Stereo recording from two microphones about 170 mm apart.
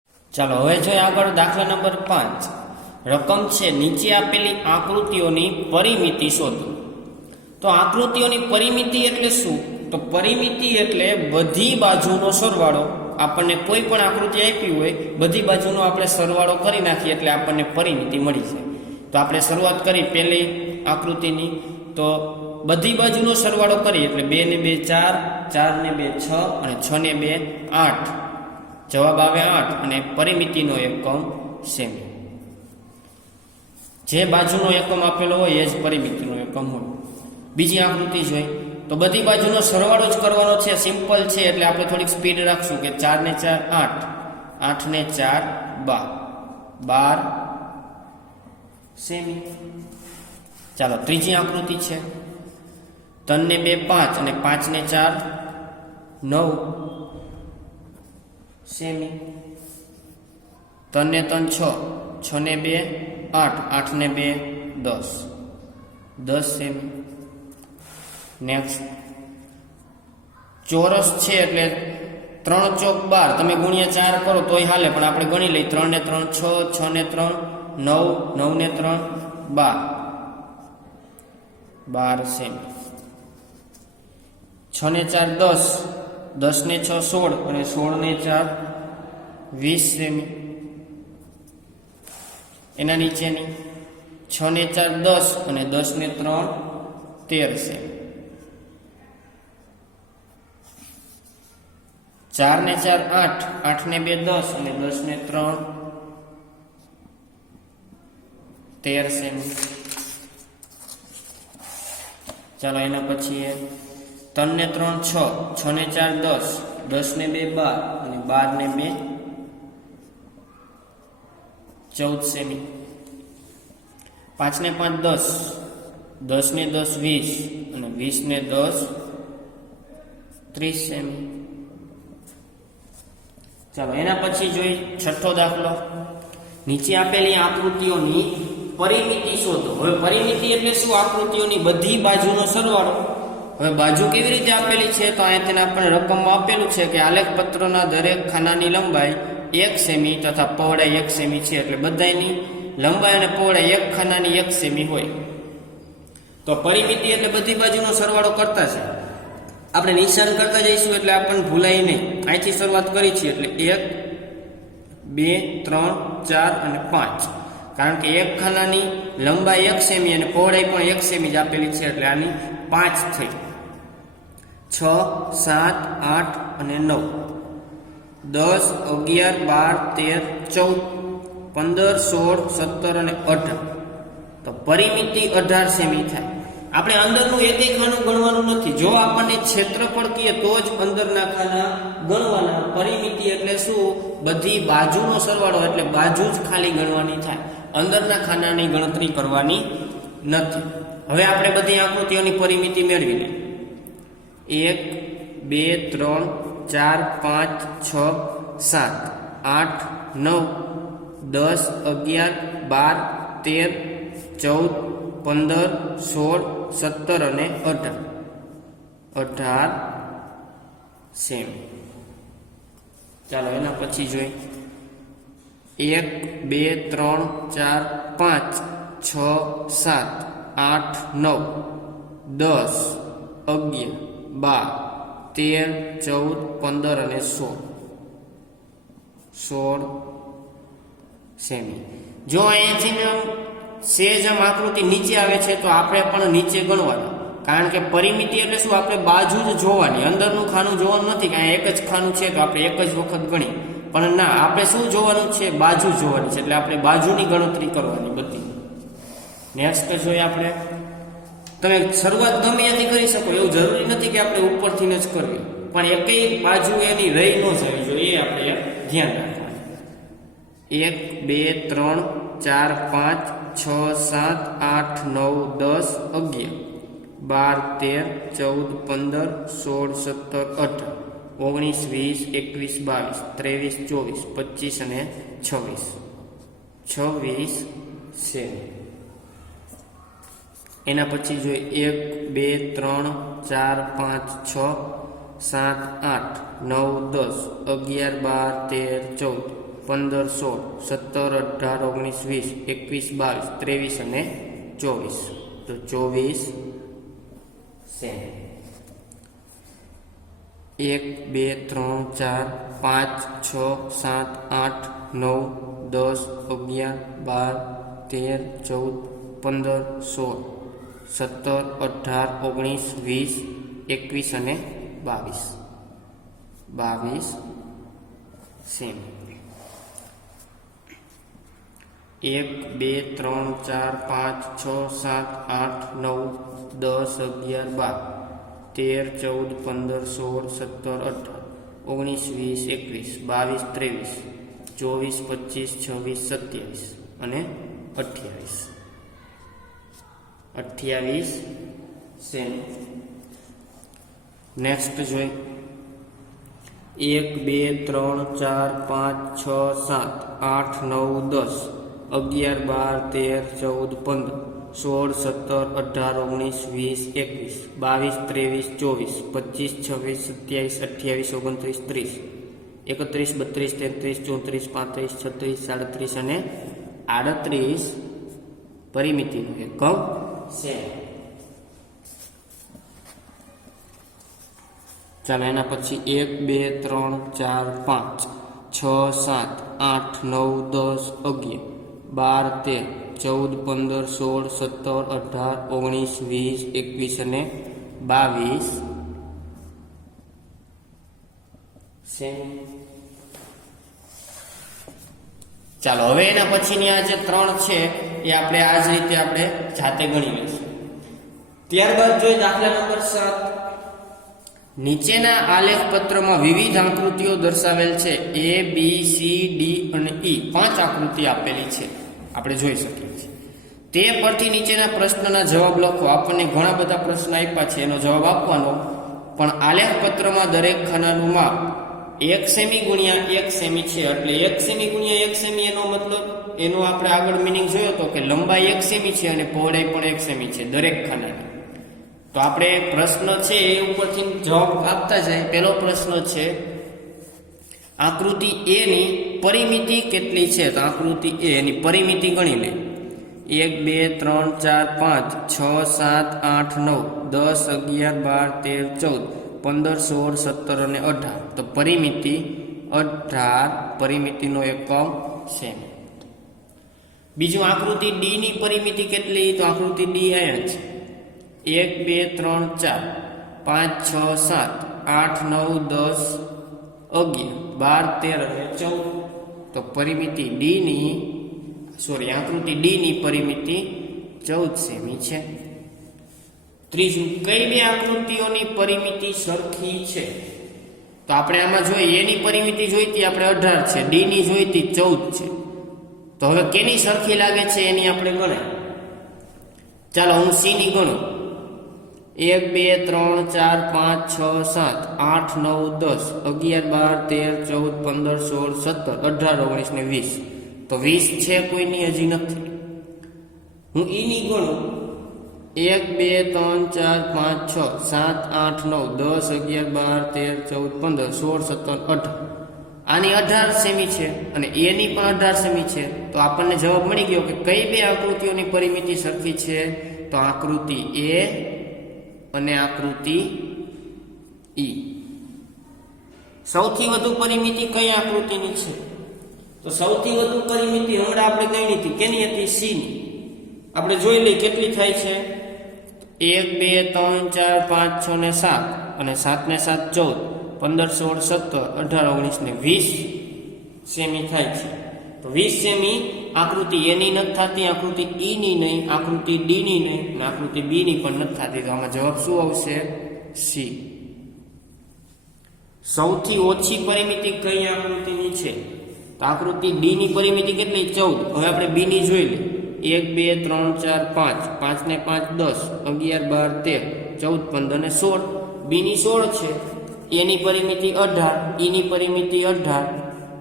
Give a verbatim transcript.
ચાલો હવે જોઈએ આગળ દાખલા નંબર પાંચ. રકમ છે નીચે આપેલી આકૃતિઓની પરિમિતિ શોધો. તો આકૃતિઓની પરિમિતિ એટલે શું? તો પરિમિતિ એટલે બધી બાજુનો સરવાળો. આપણને કોઈ પણ આકૃતિ આપી હોય, બધી બાજુનો આપણે સરવાળો કરી નાખીએ એટલે આપણને પરિમિતિ મળી જાય. તો આપણે શરૂઆત કરી પહેલી આકૃતિની, તો બધી બાજુનો સરવાળો કરીએ એટલે બે ને બે ચાર, ચાર ને બે છ અને છ ને બે આઠ. જવાબ આવે આઠ અને પરિમિતિનો એકમ સેમી. જે બાજુનો એકમ આપેલો હોય એ જ પરિમિતિનો એકમ હોય. બીજી આકૃતિ જોઈ તો બધી બાજુનો સરવાળો જ કરવાનો છે, સિમ્પલ છે એટલે આપણે થોડીક સ્પીડ રાખશું કે ચાર ને ચાર આઠ, આઠ ને ચાર બાર, બાર સેમી. ચાલો ત્રીજી આકૃતિ છે ત્રણ ને બે પાંચ અને પાંચ ને ચાર નવ સેમી. ત્રણ ને ત્રણ છ, છ ને બે આઠ, આઠ ને બે દસ, દસ સેમી. નેક્સ્ટ ચોરસ છે એટલે ત્રણ ચોક બાર, તમે ગુણ્યા ચાર કરો તોય હાલે પણ આપણે ગણી લઈએ. ત્રણ ને ત્રણ છ, છ ને ત્રણ નવ, નવ ને ત્રણ બાર, બાર સેમી. છ ને ચાર દસ, દસ ને છ સોળ અને સોળ ને ચાર વીસ સેમી. એના નીચેની છ ને ચાર દસ અને દસ ને ત્રણ તેર સેમી. ચાર ને ચાર આઠ, આઠ ને બે દસ અને દસ ને ત્રણ તેર સેમી. ચાલો એના પછી ત્રણ ને ત્રણ છ, છ ને ચાર દસ, દસ ને બે બાર અને બાર ને બે ચૌદ સેમી. પાંચ ને પાંચ દસ, દસ ને દસ વીસ અને વીસ ને દસ ત્રીસ સેમી. ચાલો એના પછી જોઈ છઠ્ઠો દાખલો. નીચે આપેલી આકૃતિઓની પરિમિતિ શોધો. હવે પરિમિતિ એટલે શું? આકૃતિઓની બધી બાજુનો સરવાળો. હવે બાજુ કેવી રીતે આપેલી છે? તો અહીંયા તેને આપણને રકમમાં આપેલું છે કે આલેખ પત્રના દરેક ખાનાની લંબાઈ એક સેમી તથા પહોળાઈ એક સેમી છે. એટલે બધાની લંબાઈ અને પહોળાઈ એક ખાનાની એક સેમી હોય. તો પરિમિતિ એટલે બધી બાજુનો સરવાળો કરતા છે. આપણે નિશાન કરતા જઈશું એટલે આપણને ભૂલાય નહીં. અહીંથી શરૂઆત કરી છે એટલે એક, બે, ત્રણ, ચાર અને પાંચ. કારણ કે એક ખાનાની લંબાઈ એક સેમી અને પહોળાઈ પણ એક સેમી જ આપેલી છે એટલે આની પાંચ થઈ. છ, સાત, આઠ અને નવ, દસ, અગિયાર, બાર, તેર, ચૌદ, પંદર, સોળ, સત્તર અને અઢાર. તો પરિમિતિ અઢાર સેમી થાય. આપણે અંદરનું એક એક ખાનું ગણવાનું નથી. જો આપણને ક્ષેત્રફળ કહીએ તો જ અંદરના ખાના ગણવાના. પરિમિતિ એટલે શું? બધી બાજુનો સરવાળો, એટલે બાજુ જ ખાલી ગણવાની થાય. અંદરના ખાનાની ગણતરી કરવાની નથી. હવે આપણે બધી આકૃતિઓની પરિમિતિ મેળવી લઈએ. એક, બે, ત્રણ, ચાર, પાંચ, છ, સાત, આઠ, નવ, દસ, અગિયાર, બાર, તેર, ચૌદ, પંદર, સોળ, સત્તર અને અઢાર. અઢાર સેમી. ચાલો એના પછી જોઈ. એક, બે, ત્રણ, ચાર, પાંચ, છ, સાત, આઠ, નવ, દસ, અગિયાર, બાર, તેર, ચૌદ, પંદર અને સોળ. સોળ સેમી. જો અહીંયાથી સેજ આમ આકૃતિ નીચે આવે છે તો આપણે પણ નીચે ગણવાનું. કારણ કે પરિમિતિ એટલે શું? આપણે બાજુ જ જોવાની, અંદરનું ખાનું જોવાનું નથી કે એક જ ખાનું છે તો આપણે એક જ વખત ગણી. પણ ના, આપણે શું જોવાનું છે? બાજુ જોવાની છે. એટલે આપણે બાજુની ગણતરી કરવાની બધી. નેક્સ્ટ જોઈએ આપણે. તમે શરૂઆત ગમે ત્યાંથી કરી શકો, એવું જરૂરી નથી કે આપણે ઉપરથી જ કરવી. પણ એકેય બાજુ એની રહી ન જવી જોઈએ, આપણે ધ્યાન રાખવાનું. એક, બે, ત્રણ, ચાર, પાંચ, છ, સાત, આઠ, નવ, દસ, અગિયાર, બાર, તેર, ચૌદ, પંદર, સોળ, સત્તર, અઢાર, ઓગણીસ, વીસ, એકવીસ, બાવીસ, ત્રેવીસ, ચોવીસ, પચીસ અને છવ્વીસ. છવ્વીસ સેમી. એના પછી જોઈએ. એક, બે, ત્રણ, ચાર, પાંચ, છ, સાત, આઠ, નવ, દસ, અગિયાર, બાર, તેર, ચૌદ, પંદર, સોળ, સત્તર, અઢાર, ઓગણીસ, વીસ, એકવીસ, બાવીસ, ત્રેવીસ અને ચોવીસ. તો ચોવીસ સેમી. एक बे त्रण चार पांच छ सात आठ नौ दस अगियार बार तेर चौदह पंदर सोल सत्तर अठार ओगनीस वीस एकवीस अने बावीस बावीस सेम। एक बे त्रण चार पांच छ सात आठ नौ दस अगियार बार तेर चौदह पंदर सोल सत्तर अठार ओगनीस वीस एकवीस बावीस तेवीस चौबीस पच्चीस छवीस सत्यावीस अने अठावीस अठावीस सेम। नेक्स्ट जो एक बे त्रण चार पांच छ सात आठ नौ दस अगियार बार तेर चौदह पंदर सोल सत्तर अठार ओगनीस वीस एकवीस बावीस तेवीस चौबीस पच्चीस छवीस सत्यावीस अठावीस ओगणत्रीस तीस एकत्रीस बत्रीस तेतरीस चौतरीस पैंतीस छत्रीस साड़ीस अने आड़तरीस परिमितिनो एकम सेम। चलो एना पछी एक बे त्रण चार पांच छ सात आठ नौ दस अगियार बार तेर चौदह पंदर सोल सत्तर अठार ओगनीस वीस एकवीस अने बावीस सेम। चालो हवे एना पछीनी आ जे त्रण छे ए आपणे आ ज रीते आपणे जाते गणी लईशुं। त्यारबाद जोईए दाखला नंबर सात। नीचेना आलेख पत्रमां विविध आकृतिओ दर्शावेल छे ए बी सी डी अने ई पांच आकृति आपेली छे આપણે જોઈ શકીએ છીએ। તે પરથી નીચેના પ્રશ્નના જવાબ લખો। આપણને ઘણા બધા પ્રશ્ન આપ્યા છે એનો જવાબ આપવાનો પણ આલેખ પત્રમાં દરેક ખાનાનું માપ એક સેમી ગુણ્યા એક સેમી છે એટલે એક સેમી ગુણ્યા એક સેમી એનો મતલબ એનો આપણે આગળ મીનિંગ જોયો તો કે લંબાઈ એક સેમી છે અને પહોળાઈ પણ એક સેમી છે દરેક ખાનાની। તો આપણે પ્રશ્ન છે એ ઉપરથી જવાબ આપતા જાય। પહેલો પ્રશ્ન છે आकृति ए नी परिमिति केटली छे तो आकृति ए नी परिमिति गणी ले एक बे त्रण चार पांच छ सात आठ नौ दस अगियार बार तेर चौदह पंदर सोल सत्तर अने अठार तो परिमिति अठार परिमिति नो एकम सेम। बीजू आकृति डी नी परिमिति केटली तो आकृति डी आया छे एक बे त्रण चार पांच छ सात आठ नौ दस अगियार बार तेर चौदह तो परिमिति डी नी सॉरी आकृति डी नी परिमिति चौदह सेमी छे। त्रीजू कई बे आकृतिओनी परिमिति सरखी छे तो आपणे आमां जोईए ए नी परिमिति जोईती आपणे अठार छे डी नी जोईती चौदह छे तो हवे केनी सरखी लागे छे एनी आपणे गणाय। चालो हुं सी नी गणुं एक बे त्रण चार पांच छ सात आठ नौ दस अगियार बार तेर चौदह पंदर सोल सत्तर अठार ओगनीस ने वीस तो वीस छे कोईनी हजी नथी। हूँ ई नी गणुं एक बे त्रण चार पांच छ सात आठ नौ दस अगियार बार तेर चौदह पंदर सोल सत्तर अठार आनी अठार सेमी छे अने ए नी पण अठार सेमी छे तो आपणने जवाब मळी गयो के कई बे आकृतिओनी परिमिति सरखी छे तो आकृति ए અને આકૃતિ ઈ। સૌથી વધુ પરિમિતિ કઈ આકૃતિની છે તો સૌથી વધુ પરિમિતિ હમણાં આપણે ગણી હતી કેની હતી સી ની। આપણે જોઈ લઈએ કેટલી થાય છે એક બે ત્રણ ચાર પાંચ છ ને સાત અને સાત ને સાત ચૌદ પંદર સોળ સત્તર અઢાર ઓગણીસ ને વીસ સેમી થાય છે તો વીસ સેમી आकृति ए नी नथी थती आकृति ई नी नहीं आकृति डी नी नहीं ने आकृति बी नी पण नथी थती तो आमां जवाब शुं आवशे सी। सौथी ओછી परिमिति कई आकृतिनी छे तो आकृति डी नी परिमिति केटली चौदह। हवे आपणे बी नी जोई ले एक बे त्रण चार पांच पांच ने पांच दस अगियार बार तेर चौदह पंदर ने सोल बी नी सोल छे ए नी परिमिति अठार ई नी परिमिति अठार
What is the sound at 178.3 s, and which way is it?
A man's voice, 60° right (ahead or behind).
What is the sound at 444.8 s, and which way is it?
A man's voice, 60° right (ahead or behind).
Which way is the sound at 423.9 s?
60° right (ahead or behind).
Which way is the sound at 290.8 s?
60° right (ahead or behind).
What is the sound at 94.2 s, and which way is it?
A man's voice, 45° right (ahead or behind).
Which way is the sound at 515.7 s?
50° right (ahead or behind).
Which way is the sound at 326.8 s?
55° right (ahead or behind).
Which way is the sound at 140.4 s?
35° right (ahead or behind).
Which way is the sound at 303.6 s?
50° right (ahead or behind).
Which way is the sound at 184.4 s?
60° right (ahead or behind).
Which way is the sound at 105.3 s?
60° right (ahead or behind).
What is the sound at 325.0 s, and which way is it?
Speech, 55° right (ahead or behind).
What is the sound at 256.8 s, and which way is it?
Mantra, 55° right (ahead or behind).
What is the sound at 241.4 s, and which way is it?
A woman's voice, 60° right (ahead or behind).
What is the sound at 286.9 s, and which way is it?
A man's voice, 55° right (ahead or behind).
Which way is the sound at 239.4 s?
55° right (ahead or behind).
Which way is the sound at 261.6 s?
65° right (ahead or behind).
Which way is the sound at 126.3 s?
45° right (ahead or behind).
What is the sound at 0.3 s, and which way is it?
A man's voice, 40° right (ahead or behind).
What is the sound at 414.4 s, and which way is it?
A man's voice, 60° right (ahead or behind).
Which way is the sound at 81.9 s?
50° right (ahead or behind).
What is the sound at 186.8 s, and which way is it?
A man's voice, 55° right (ahead or behind).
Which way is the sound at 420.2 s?
50° right (ahead or behind).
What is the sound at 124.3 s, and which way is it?
Music, 45° right (ahead or behind).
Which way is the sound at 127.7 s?
45° right (ahead or behind).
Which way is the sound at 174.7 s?
60° right (ahead or behind).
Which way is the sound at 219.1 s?
55° right (ahead or behind).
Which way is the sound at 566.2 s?
25° right (ahead or behind).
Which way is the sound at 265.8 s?
60° right (ahead or behind).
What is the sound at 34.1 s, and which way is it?
A man's voice, 45° right (ahead or behind).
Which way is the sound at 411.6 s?
40° right (ahead or behind).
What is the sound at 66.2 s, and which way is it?
A man's voice, 50° right (ahead or behind).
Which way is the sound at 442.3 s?
50° right (ahead or behind).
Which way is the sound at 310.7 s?
50° right (ahead or behind).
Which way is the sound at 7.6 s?
40° right (ahead or behind).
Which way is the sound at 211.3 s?
50° right (ahead or behind).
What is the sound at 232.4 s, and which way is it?
Speech, 55° right (ahead or behind).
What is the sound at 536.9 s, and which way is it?
A man's voice, 25° right (ahead or behind).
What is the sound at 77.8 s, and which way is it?
Mantra, 55° right (ahead or behind).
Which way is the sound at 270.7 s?
55° right (ahead or behind).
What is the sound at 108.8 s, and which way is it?
A man's voice, 50° right (ahead or behind).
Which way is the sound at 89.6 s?
50° right (ahead or behind).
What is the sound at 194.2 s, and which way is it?
A man's voice, 60° right (ahead or behind).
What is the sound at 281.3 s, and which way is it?
A man's voice, 55° right (ahead or behind).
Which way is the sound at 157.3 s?
65° right (ahead or behind).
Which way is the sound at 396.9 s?
40° right (ahead or behind).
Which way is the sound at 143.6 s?
55° right (ahead or behind).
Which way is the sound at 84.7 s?
40° right (ahead or behind).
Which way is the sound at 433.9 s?
35° right (ahead or behind).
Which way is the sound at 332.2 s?
55° right (ahead or behind).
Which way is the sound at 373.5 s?
40° right (ahead or behind).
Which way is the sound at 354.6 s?
55° right (ahead or behind).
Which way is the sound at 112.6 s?
55° right (ahead or behind).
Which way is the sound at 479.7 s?
60° right (ahead or behind).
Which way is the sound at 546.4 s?
50° right (ahead or behind).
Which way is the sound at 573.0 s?
45° right (ahead or behind).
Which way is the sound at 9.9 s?
50° right (ahead or behind).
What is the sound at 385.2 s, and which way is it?
A man's voice, 45° right (ahead or behind).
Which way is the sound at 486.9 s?
40° right (ahead or behind).